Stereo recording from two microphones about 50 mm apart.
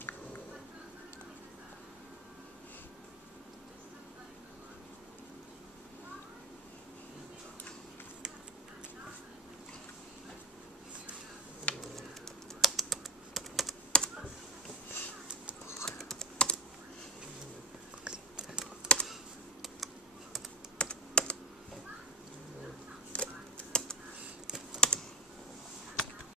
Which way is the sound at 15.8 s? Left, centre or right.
Centre.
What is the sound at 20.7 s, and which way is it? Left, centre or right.
Computer keyboard, left.